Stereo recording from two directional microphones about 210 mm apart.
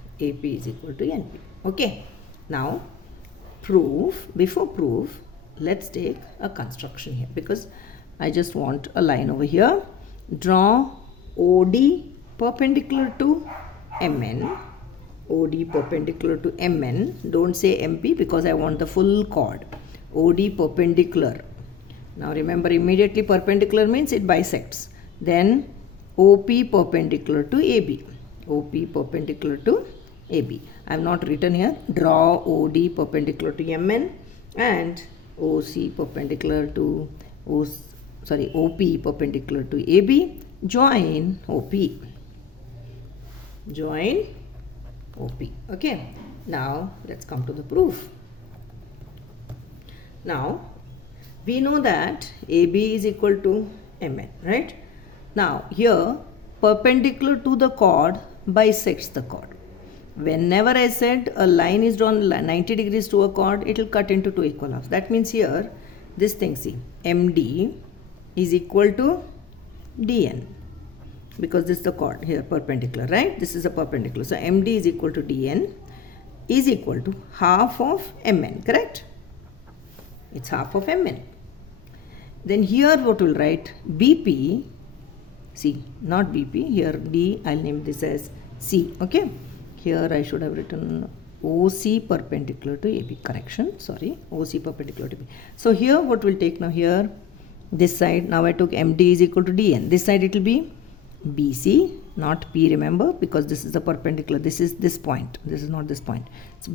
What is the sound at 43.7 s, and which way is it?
Speech, 40° left (ahead or behind).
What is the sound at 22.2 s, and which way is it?
Speech, 40° left (ahead or behind).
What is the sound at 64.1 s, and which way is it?
Speech, 45° left (ahead or behind).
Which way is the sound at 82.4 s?
45° left (ahead or behind).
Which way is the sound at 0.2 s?
40° left (ahead or behind).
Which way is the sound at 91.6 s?
40° left (ahead or behind).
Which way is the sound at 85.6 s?
45° left (ahead or behind).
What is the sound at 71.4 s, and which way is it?
Speech, 45° left (ahead or behind).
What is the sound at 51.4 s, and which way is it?
A woman's voice, 40° left (ahead or behind).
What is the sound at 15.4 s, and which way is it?
Speech, 40° left (ahead or behind).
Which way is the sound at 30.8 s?
40° left (ahead or behind).